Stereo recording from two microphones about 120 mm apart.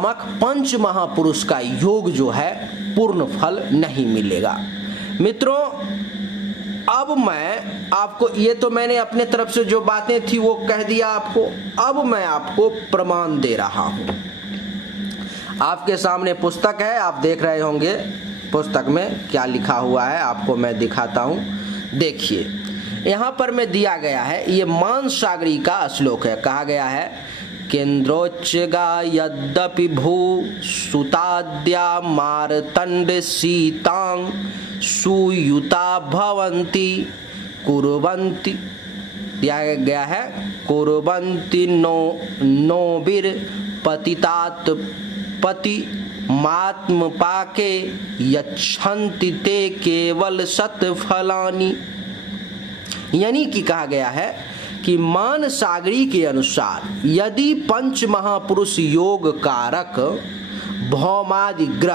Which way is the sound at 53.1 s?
40° right (ahead or behind).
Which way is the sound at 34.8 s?
40° right (ahead or behind).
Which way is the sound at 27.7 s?
45° right (ahead or behind).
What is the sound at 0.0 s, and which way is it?
A man's voice, 40° right (ahead or behind).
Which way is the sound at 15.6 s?
30° right (ahead or behind).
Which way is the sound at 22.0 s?
40° right (ahead or behind).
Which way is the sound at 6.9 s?
45° right (ahead or behind).